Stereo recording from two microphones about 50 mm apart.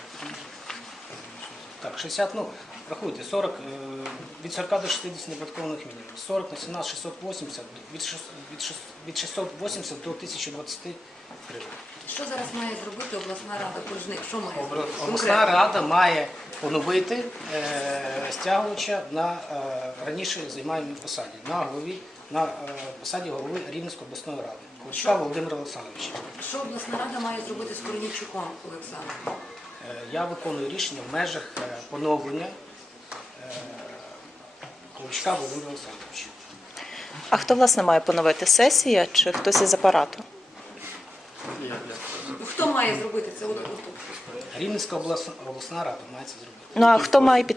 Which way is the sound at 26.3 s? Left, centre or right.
Left.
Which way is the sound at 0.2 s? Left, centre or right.
Centre.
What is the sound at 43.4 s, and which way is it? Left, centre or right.
Speech, centre.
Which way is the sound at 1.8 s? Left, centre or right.
Centre.